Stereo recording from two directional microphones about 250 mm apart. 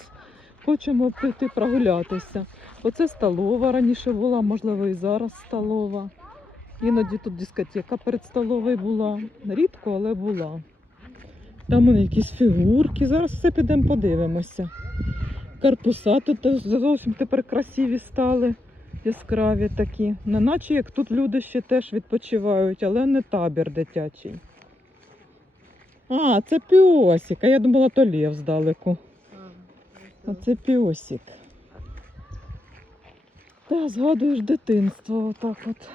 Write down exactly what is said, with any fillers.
Хочемо піти прогулятися. Оце столова раніше була, можливо і зараз столова. Іноді тут дискотека перед столовою була. Рідко, але була. Там вони якісь фігурки. Зараз все підемо подивимося. Корпуса тут зовсім тепер красиві стали. Яскраві такі. Не наче як тут люди ще теж відпочивають, але не табір дитячий. А, це піосик. А я думала, то лев здалеку. А це піосик. Та, згадуєш дитинство отак от.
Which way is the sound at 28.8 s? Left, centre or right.
Right.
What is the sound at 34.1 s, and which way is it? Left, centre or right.
Speech, right.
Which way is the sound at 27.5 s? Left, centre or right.
Centre.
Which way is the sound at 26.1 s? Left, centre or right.
Right.